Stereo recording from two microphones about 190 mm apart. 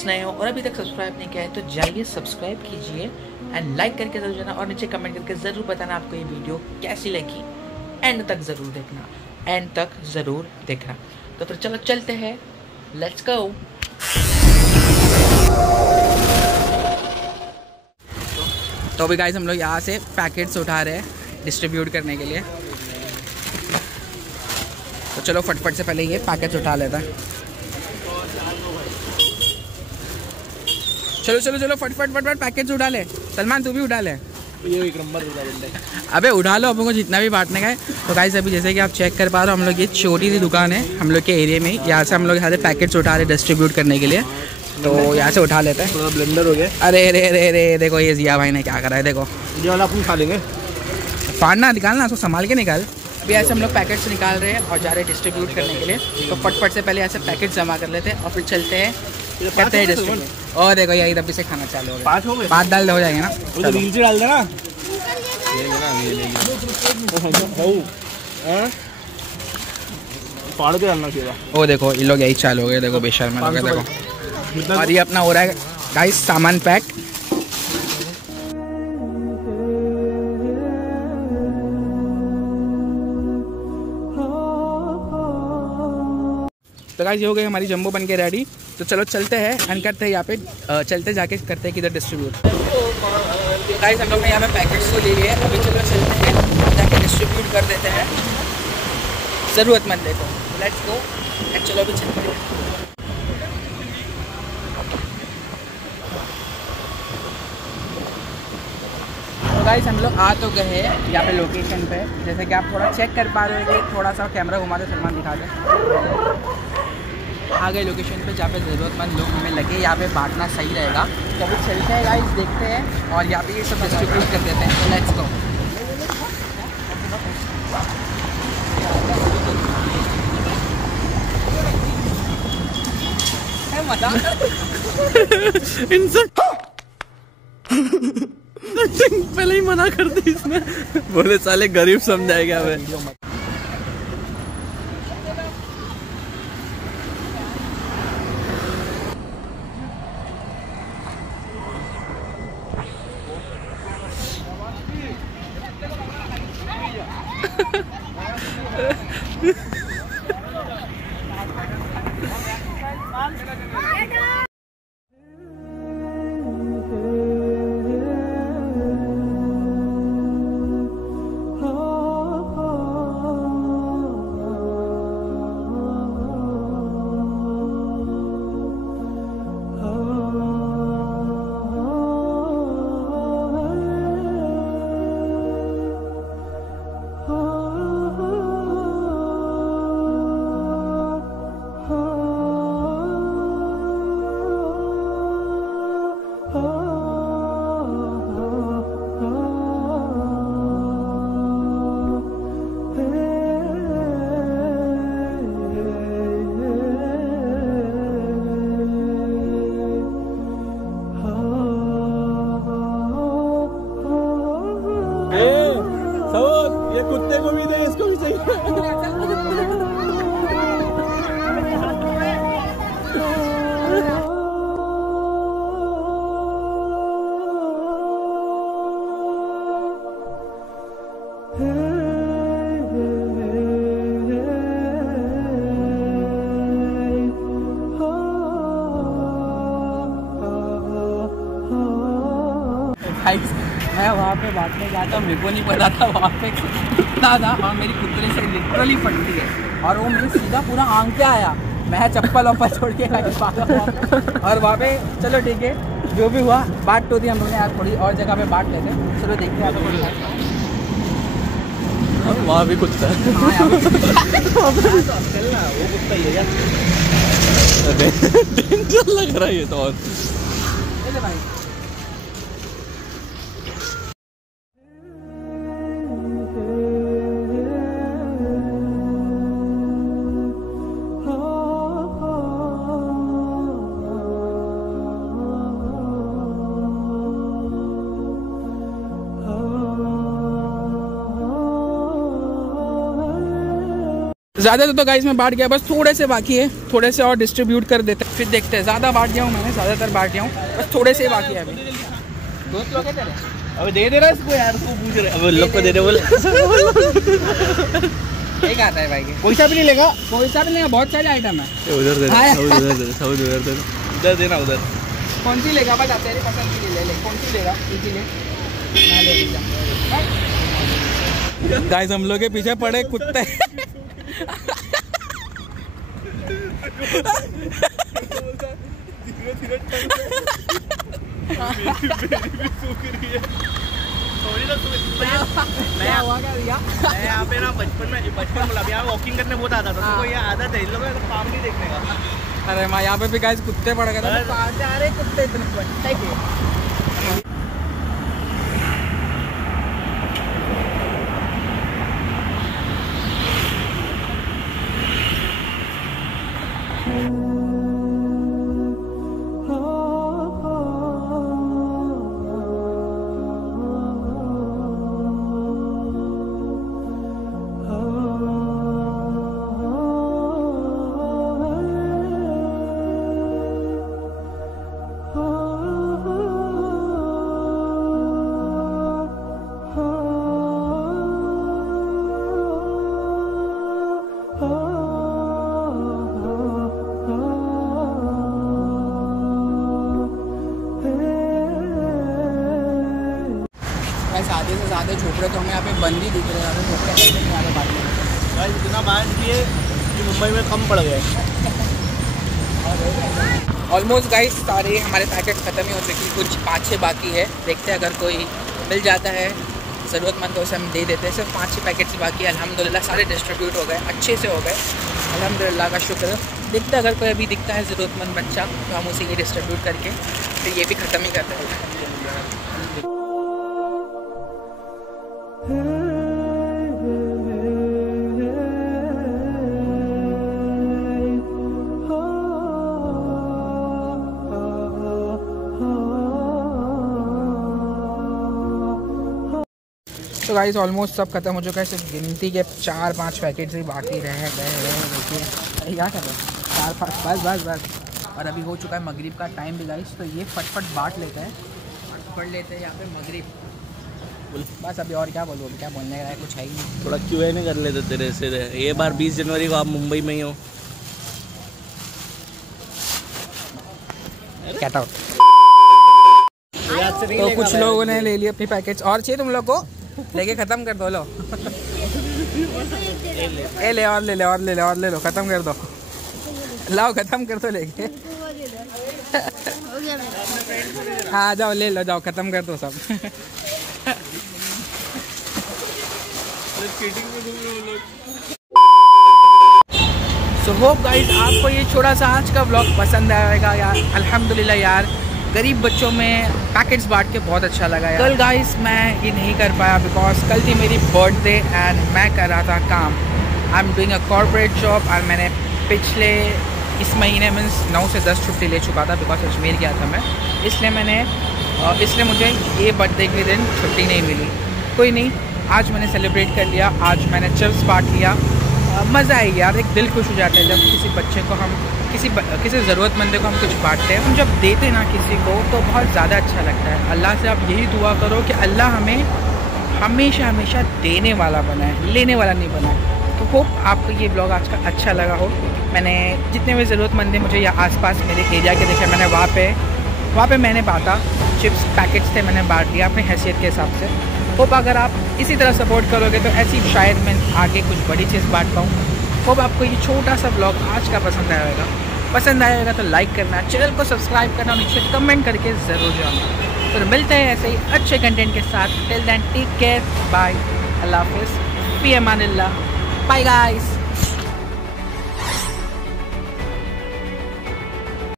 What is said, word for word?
नए हो और अभी तक सब्सक्राइब नहीं किया है तो जाइए सब्सक्राइब कीजिए एंड लाइक करके जरूर जाना और नीचे कमेंट करके ज़रूर बताना आपको ये वीडियो कैसी लगी। एंड तक ज़रूर देखना, एंड तक ज़रूर देखना। तो फिर चलो चलते हैं, लेट्स गो। तो अभी गाइस हम लोग यहाँ से पैकेट्स उठा रहे हैं डिस्ट्रीब्यूट करने के लिए। तो चलो फटफट से पहले ये पैकेट्स उठा लेता है। चलो चलो चलो फटफट फटफट पैकेट्स उठा ले। सलमान तू भी उठा ले। ये एक नंबर अबे उठा लो अपन को जितना भी बांटने का है। तो गाइस अभी जैसे कि आप चेक कर पा रहे हो हम लोग ये छोटी सी दुकान है हम लोग के एरिया में, यहाँ से हम लोग यहाँ से पैकेट्स उठा रहे डिस्ट्रीब्यूट करने के लिए। तो यहाँ से उठा लेते हैं। थोड़ा ब्लेंडर हो गया। अरे अरे अरे अरे देखो ये जिया भाई ने क्या करा है, देखो ये वाला अपन खा लेंगे। फाड़ना निकालना उसको संभाल के निकाल। अभी ऐसे हम लोग पैकेट्स निकाल रहे हैं और जा रहे हैं डिस्ट्रीब्यूट करने के लिए। तो फटफट से पहले ऐसे पैकेट जमा कर लेते हैं और फिर चलते हैं करते हैं डिस्ट्रीब्यूट। और देखो यही तभी से खाना चालू हो गया। पाँच हो गए, पाँच डाल हो जाएंगे ना। रील से डाल देना। फाड़ के डालना चाहिए। ओ देखो ये लोग यही चालू हो गए, देखो बेशर्म लोग है देखो। और ये अपना हो रहा है गाइस सामान पैक। तो गाइस ये हो गई हमारी जंबो बन के रेडी। तो चलो चलते हैं एंड करते हैं यहाँ पे चलते जाके करते हैं किधर डिस्ट्रीब्यूट। तो गाइस हम लोग ने यहाँ पे पैकेट्स को ले लिए। अभी चलो चलते हैं जाके डिस्ट्रीब्यूट कर देते हैं ज़रूरतमंद को। लेट्स गो एंड चलो अभी चलते हैं। तो गाइस हम लोग आ तो गए हैं यहाँ पे लोकेशन पे। जैसे कि आप थोड़ा चेक कर पा रहे हो कि थोड़ा सा कैमरा घुमा दे सलमान दिखा दे। आ गए लोकेशन पे जहाँ पे ज़रूरतमंद लोग हमें लगे यहाँ पे बांटना सही रहेगा। तो अभी चलते हैं गाइस देखते हैं और यहाँ पे ये सब डिस्ट्रीब्यूट कर देते हैं। तो लेट्स गो। पहले ही मना कर दी इसने, बोले साले गरीब समझाएगा हमें। ये कुत्ते को भी दे, इसको भी चाहिए। मैं वहाँ पे बांटने गया था, मेरे को नहीं पता था वहाँ पे कुत्ता था और मेरी कुत्ते से लिटरली फटती है और वो मुझे सीधा पूरा आंख के आया। मैं चप्पल वप्पल छोड़ के और वहाँ पे चलो ठीक है जो भी हुआ बात तो थी, हम लोगों ने यार थोड़ी और जगह पे बांट लेते, चलो देखते हैं। वहाँ भी कुत्ता है, वो कुत्ता ही है यार, डेंजर लग रहा है ये तो। और भाई ज़्यादा तो, तो गाइस मैं बांट गया, बस थोड़े से बाकी है, थोड़े से और डिस्ट्रीब्यूट कर देते हैं, फिर देखते हैं। ज़्यादा बांट गया हूँ मैंने, ज़्यादातर बांट गया हूँ, बस थोड़े से बाकी है अभी। दूध लो कहते हैं अब दे दे रहा इसको यार, उसको पूछ रहे अब लोग को दे दे बोल एक आता है भाई के पैसा भी नहीं लेगा, पैसा भी नहीं लेगा, बहुत सारे आइटम है। उधर दे सब उधर दे सब उधर दे उधर देना उधर। कौन सी लेगा बता, तेरी पसंद की ले ले, कौन सी लेगा इसीलिए ना ले जा। गाइस हम लोग के पीछे पड़े कुत्ते मैं यहाँ पे ना बचपन में बचपन मतलब यहाँ वॉकिंग करने बहुत आता था, तो ये आदत है इन लोगों का काम नहीं देखने का। अरे माँ यहाँ पे भी गाइस कुत्ते पड़ गए थे, आ रहे कुत्ते इतने आधे से ज़्यादा झोपड़े तो हमें यहाँ पे बंद ही दिख रहे हैं, झोपड़े नहीं आ रहे बाद में। भाई इतना बारिश भी है कि मुंबई में कम पड़ गया है। ऑलमोस्ट गाइस सारे हमारे पैकेट ख़त्म ही हो चुकी, कुछ पाँच छः बाकी है। देखते हैं अगर कोई मिल जाता है ज़रूरतमंद तो उसे हम दे देते हैं। सिर्फ पाँच छः पैकेट्स बाकी है, अल्हम्दुलिल्लाह सारे डिस्ट्रीब्यूट हो गए, अच्छे से हो गए, अल्हम्दुलिल्लाह का शुक्र। देखते हैं अगर कोई अभी दिखता है ज़रूरतमंद बच्चा तो हम उसे ये डिस्ट्रीब्यूट करके फिर ये भी ख़त्म ही करते हैं। तो गाइस ऑलमोस्ट सब खत्म हो चुका है, सिर्फ गिनती के चार पांच पैकेट से बाकी रह गए हैं। देखिए क्या कर रहे हैं, चार पाँच बस बस बस और अभी हो चुका है मगरिब का टाइम भी गाइस, तो ये फटफट बांट लेते हैं, पढ़ लेते हैं यहाँ पे मगरिब। बस अभी और क्या बोलूँ, क्या बोलने का है, कुछ है ही नहीं। थोड़ा क्यों है नहीं कर लेते तेरे से, ये बार बीस जनवरी को आप मुंबई में ही हो। कहता हूँ तो कुछ लोगों ने ले लिए अपनी पैकेट्स, और चाहिए तुम लोग को लेके ख़त्म कर दो। लो ए ले और ले ले और ले ले और ले लो, ख़त्म कर दो, लाओ ख़त्म कर दो लेके। हाँ जाओ ले लो, जाओ ख़त्म कर दो सब। सो होप गाइस आपको ये छोटा सा आज का व्लॉग पसंद आएगा यार। अल्हम्दुलिल्लाह यार गरीब बच्चों में पैकेट्स बांट के बहुत अच्छा लगा यार। कल गाइस मैं ये नहीं कर पाया बिकॉज कल थी मेरी बर्थडे एंड मैं कर रहा था काम। I am doing a corporate job और मैंने पिछले इस महीने मीन्स नौ से दस छुट्टी ले चुका था बिकॉज अजमेर गया था मैं, इसलिए मैंने इसलिए मुझे ये बर्थडे के दिन छुट्टी नहीं मिली। कोई नहीं, आज मैंने सेलिब्रेट कर लिया, आज मैंने चिप्स बांट लिया, मज़ा आई यार। एक दिल खुश हो जाता है जब किसी बच्चे को हम किसी किसी ज़रूरतमंद को हम कुछ बांटते हैं, हम जब देते ना किसी को तो बहुत ज़्यादा अच्छा लगता है। अल्लाह से आप यही दुआ करो कि अल्लाह हमें हमेशा हमेशा देने वाला बनाए, लेने वाला नहीं बनाए। तो होप आपको ये ब्लॉग आज का अच्छा लगा हो। मैंने जितने भी ज़रूरतमंद है मुझे या आसपास मेरे एरिया के देखे, मैंने वहाँ पे वहाँ पे मैंने बांटा, चिप्स पैकेट्स थे मैंने बांट दिया अपनी हैसियत के हिसाब से। होप अगर आप इसी तरह सपोर्ट करोगे तो ऐसी शायद मैं आगे कुछ बड़ी चीज़ बांट पाऊँ। होप आपको ये छोटा सा ब्लॉग आज का पसंद आएगा। पसंद आएगा तो लाइक करना, चैनल को सब्सक्राइब करना, नीचे कमेंट करके ज़रूर जाना। तो मिलते हैं ऐसे ही अच्छे कंटेंट के साथ। Till then take care, bye, अल्लाह हाफिज़, फी अमानिल्लाह, बाय गाइस।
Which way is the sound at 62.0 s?
5° left (ahead or behind).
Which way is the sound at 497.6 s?
5° left (ahead or behind).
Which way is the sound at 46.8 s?
Centre (ahead or behind).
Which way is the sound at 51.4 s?
Centre (ahead or behind).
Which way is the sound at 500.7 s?
5° left (ahead or behind).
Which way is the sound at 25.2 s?
Centre (ahead or behind).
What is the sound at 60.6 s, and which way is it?
Speech, 15° right (ahead or behind).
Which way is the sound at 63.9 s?
35° right (ahead or behind).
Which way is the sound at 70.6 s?
25° right (ahead or behind).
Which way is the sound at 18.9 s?
Centre (ahead or behind).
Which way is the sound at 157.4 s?
Centre (ahead or behind).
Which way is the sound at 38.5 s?
Centre (ahead or behind).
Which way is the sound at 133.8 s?
Centre (ahead or behind).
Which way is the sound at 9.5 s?
5° left (ahead or behind).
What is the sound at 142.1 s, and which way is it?
Speech, 5° left (ahead or behind).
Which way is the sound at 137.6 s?
Centre (ahead or behind).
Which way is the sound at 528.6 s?
5° left (ahead or behind).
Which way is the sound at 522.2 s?
5° left (ahead or behind).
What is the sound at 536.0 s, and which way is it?
Speech, 10° left (ahead or behind).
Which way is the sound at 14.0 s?
Centre (ahead or behind).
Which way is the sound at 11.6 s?
5° left (ahead or behind).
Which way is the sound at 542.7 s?
5° left (ahead or behind).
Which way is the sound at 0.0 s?
5° left (ahead or behind).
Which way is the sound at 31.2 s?
Centre (ahead or behind).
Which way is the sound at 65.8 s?
30° left (ahead or behind).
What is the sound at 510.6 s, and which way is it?
Speech, 5° left (ahead or behind).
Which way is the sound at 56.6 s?
Centre (ahead or behind).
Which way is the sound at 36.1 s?
Centre (ahead or behind).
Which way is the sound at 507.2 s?
5° left (ahead or behind).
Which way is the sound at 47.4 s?
5° right (ahead or behind).